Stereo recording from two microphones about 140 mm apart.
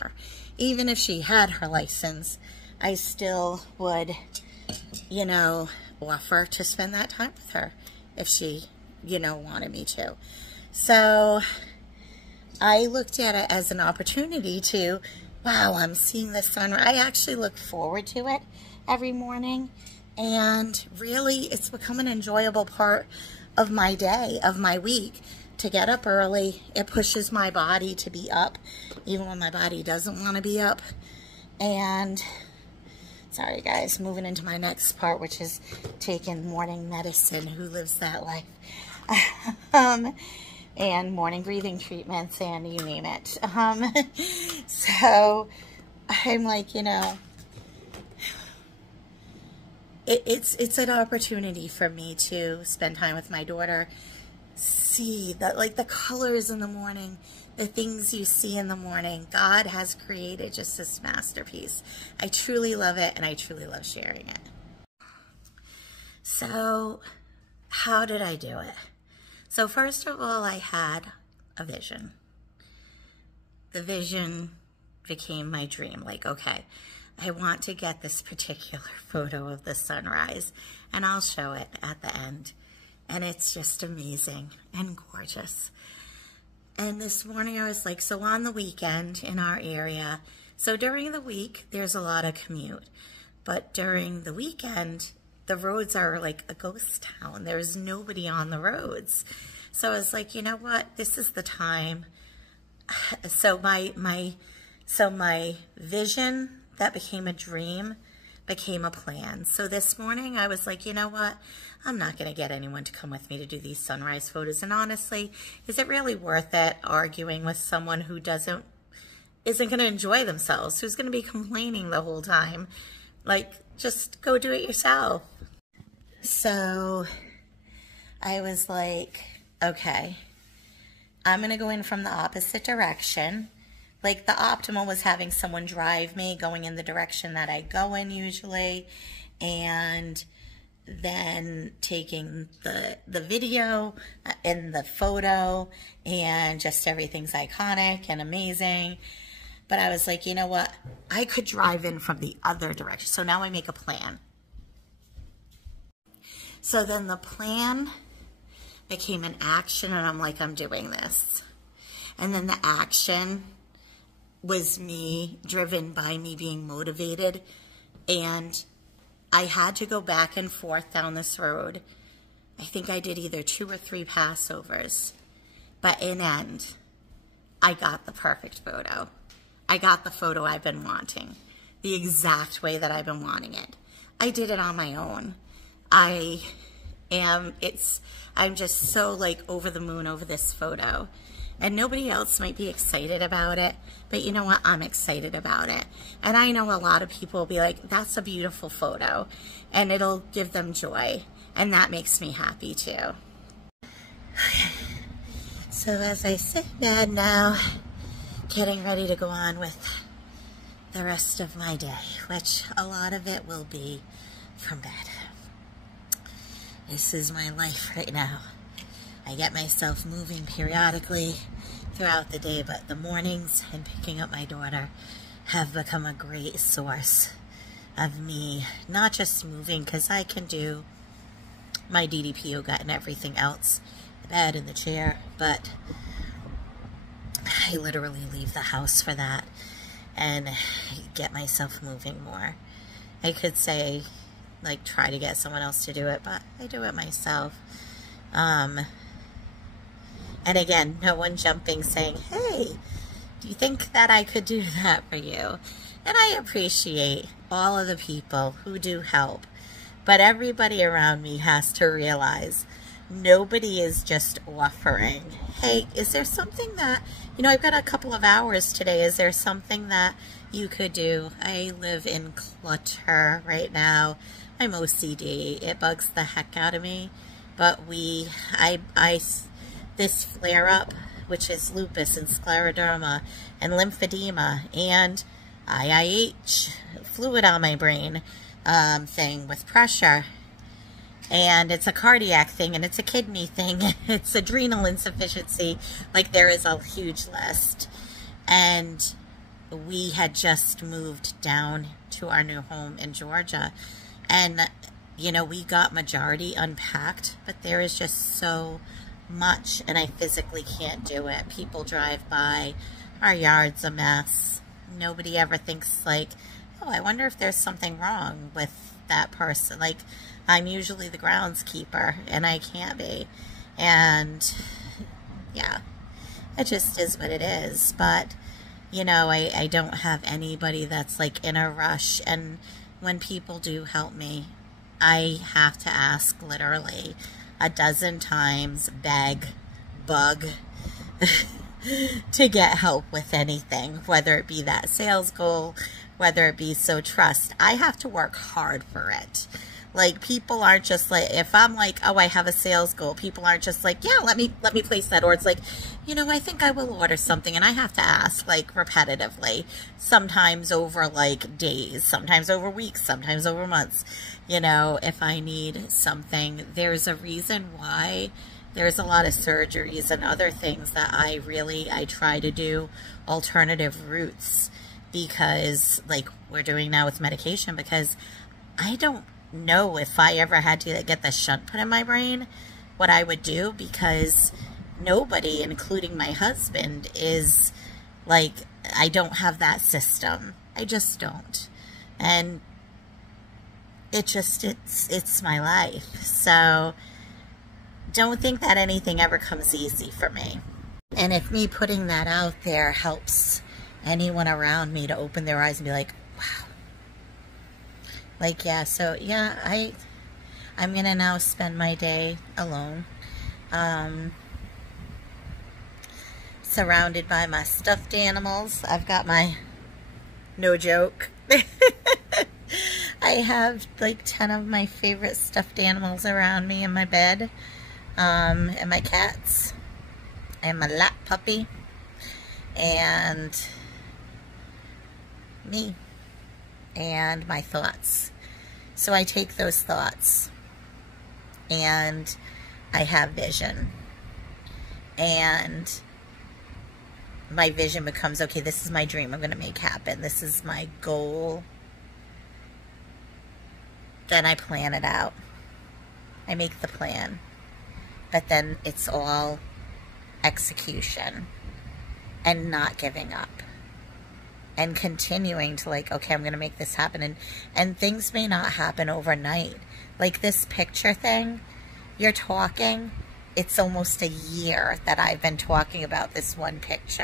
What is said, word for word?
Even if she had her license, I still would, you know, offer to spend that time with her if she, you know, wanted me to. So I looked at it as an opportunity to, wow, I'm seeing the sunrise. I actually look forward to it every morning. And really, it's become an enjoyable part of my day, of my week, to get up early. It pushes my body to be up, even when my body doesn't want to be up. And, sorry guys, moving into my next part, which is taking morning medicine. Who lives that life? um, and morning breathing treatments, and you name it. Um, so, I'm like, you know, it, it's, it's an opportunity for me to spend time with my daughter, see that, like, the colors in the morning, the things you see in the morning. God has created just this masterpiece. I truly love it, and I truly love sharing it. So, how did I do it? So first of all, I had a vision. The vision became my dream. Like, okay, I want to get this particular photo of the sunrise, and I'll show it at the end. And it's just amazing and gorgeous. And this morning I was like, so on the weekend in our area, so during the week, there's a lot of commute. But during the weekend, the roads are like a ghost town. There's nobody on the roads. So I was like, you know what? This is the time. So my, my, so my vision that became a dream became a plan. So this morning I was like, you know what? I'm not going to get anyone to come with me to do these sunrise photos. And honestly, is it really worth it arguing with someone who doesn't, isn't going to enjoy themselves, who's going to be complaining the whole time? Like, just go do it yourself. So I was like, okay, I'm going to go in from the opposite direction. Like, the optimal was having someone drive me, going in the direction that I go in usually, and then taking the the video and the photo, and just everything's iconic and amazing. But I was like, you know what? I could drive in from the other direction. So now I make a plan. So then the plan became an action, and I'm like, I'm doing this. And then the action was me, driven by me being motivated, and I had to go back and forth down this road. I think I did either two or three Passovers, but in end, I got the perfect photo. I got the photo I've been wanting, the exact way that I've been wanting it. I did it on my own. I am, it's, I'm just so like over the moon over this photo. And nobody else might be excited about it, but you know what? I'm excited about it. And I know a lot of people will be like, that's a beautiful photo, and it'll give them joy. And that makes me happy too. So as I sit in bed now, getting ready to go on with the rest of my day, which a lot of it will be from bed. This is my life right now. I get myself moving periodically throughout the day, but the mornings and picking up my daughter have become a great source of me not just moving, because I can do my D D P yoga and everything else, the bed and the chair, but I literally leave the house for that and get myself moving more. I could say like try to get someone else to do it, but I do it myself. Um, and again, no one jumping saying, hey, do you think that I could do that for you? And I appreciate all of the people who do help, but everybody around me has to realize nobody is just offering, hey, is there something that, you know, I've got a couple of hours today. Is there something that you could do? I live in clutter right now. I'm O C D. It bugs the heck out of me. But we, I, I, this flare-up, which is lupus and scleroderma and lymphedema and I I H, fluid on my brain um, thing with pressure. And it's a cardiac thing, and it's a kidney thing, it's adrenal insufficiency. Like, there is a huge list. And we had just moved down to our new home in Georgia. And, you know, we got majority unpacked, but there is just so much, and I physically can't do it. People drive by, our yard's a mess. Nobody ever thinks, like, oh, I wonder if there's something wrong with that person. Like, I'm usually the groundskeeper, and I can't be. And, yeah, it just is what it is. But, you know, I, I don't have anybody that's, like, in a rush. And when people do help me, I have to ask literally a dozen times, beg, bug, to get help with anything, whether it be that sales goal, whether it be so trust. I have to work hard for it. Like, people aren't just like, if I'm like, oh, I have a sales goal, people aren't just like, yeah, let me, let me place that. Or it's like, you know, I think I will order something. And I have to ask, like, repetitively, sometimes over, like, days, sometimes over weeks, sometimes over months. You know, if I need something, there's a reason why there's a lot of surgeries and other things that I really, I try to do alternative routes, because, like, we're doing now with medication, because I don't know if I ever had to get the shunt put in my brain, what I would do, because nobody, including my husband, is like, I don't have that system. I just don't. And it just, it's, it's my life. So don't think that anything ever comes easy for me. And if me putting that out there helps anyone around me to open their eyes and be like, wow. Like, yeah, so, yeah, I, I'm going to now spend my day alone, um, surrounded by my stuffed animals. I've got my, no joke, I have, like, ten of my favorite stuffed animals around me in my bed, um, and my cats, and my lap puppy, and me. And my thoughts. So I take those thoughts and I have vision, and my vision becomes, okay, this is my dream I'm going to make happen. This is my goal. Then I plan it out. I make the plan, but then it's all execution and not giving up. And continuing to, like, okay, I'm going to make this happen. And, and things may not happen overnight. Like this picture thing, you're talking, it's almost a year that I've been talking about this one picture.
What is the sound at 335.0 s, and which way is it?
Speech, 35° left (ahead or behind).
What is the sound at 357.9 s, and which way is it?
A woman's voice, 25° left (ahead or behind).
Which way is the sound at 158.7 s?
40° left (ahead or behind).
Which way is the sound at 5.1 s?
40° left (ahead or behind).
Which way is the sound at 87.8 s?
35° left (ahead or behind).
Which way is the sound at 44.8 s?
25° left (ahead or behind).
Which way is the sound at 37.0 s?
45° left (ahead or behind).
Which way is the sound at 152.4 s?
20° left (ahead or behind).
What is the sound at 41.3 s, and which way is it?
A woman's voice, centre (ahead or behind).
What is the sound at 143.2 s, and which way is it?
A woman's voice, 40° left (ahead or behind).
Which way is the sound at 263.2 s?
25° left (ahead or behind).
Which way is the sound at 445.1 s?
25° left (ahead or behind).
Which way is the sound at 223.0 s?
35° left (ahead or behind).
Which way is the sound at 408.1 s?
30° left (ahead or behind).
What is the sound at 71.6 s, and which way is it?
Speech, 30° left (ahead or behind).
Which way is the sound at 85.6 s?
35° left (ahead or behind).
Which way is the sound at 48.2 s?
50° left (ahead or behind).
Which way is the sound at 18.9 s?
Centre (ahead or behind).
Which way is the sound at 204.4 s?
20° left (ahead or behind).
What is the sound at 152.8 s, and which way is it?
A woman's voice, 30° left (ahead or behind).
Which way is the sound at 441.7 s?
25° left (ahead or behind).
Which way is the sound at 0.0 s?
40° left (ahead or behind).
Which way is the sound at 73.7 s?
35° left (ahead or behind).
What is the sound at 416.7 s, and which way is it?
Speech, 25° left (ahead or behind).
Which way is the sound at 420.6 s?
25° left (ahead or behind).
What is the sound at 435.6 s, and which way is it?
Speech, 25° left (ahead or behind).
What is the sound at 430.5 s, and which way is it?
Speech, 25° left (ahead or behind).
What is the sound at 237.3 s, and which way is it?
Speech, 25° left (ahead or behind).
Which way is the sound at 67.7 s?
30° left (ahead or behind).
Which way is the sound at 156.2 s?
40° left (ahead or behind).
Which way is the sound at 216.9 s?
40° left (ahead or behind).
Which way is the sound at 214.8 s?
30° left (ahead or behind).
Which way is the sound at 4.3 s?
35° right (ahead or behind).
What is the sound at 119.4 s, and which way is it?
A woman's voice, 35° left (ahead or behind).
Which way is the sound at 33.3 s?
30° left (ahead or behind).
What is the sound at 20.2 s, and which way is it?
A woman's voice, 35° left (ahead or behind).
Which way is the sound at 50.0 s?
35° left (ahead or behind).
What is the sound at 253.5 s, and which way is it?
A woman's voice, 35° left (ahead or behind).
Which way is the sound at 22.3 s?
25° left (ahead or behind).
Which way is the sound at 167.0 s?
35° left (ahead or behind).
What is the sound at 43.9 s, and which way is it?
Speech, 45° left (ahead or behind).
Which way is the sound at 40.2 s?
10° left (ahead or behind).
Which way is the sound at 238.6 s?
30° left (ahead or behind).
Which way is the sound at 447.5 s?
25° left (ahead or behind).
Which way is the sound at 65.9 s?
30° left (ahead or behind).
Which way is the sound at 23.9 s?
25° left (ahead or behind).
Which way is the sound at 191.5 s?
40° left (ahead or behind).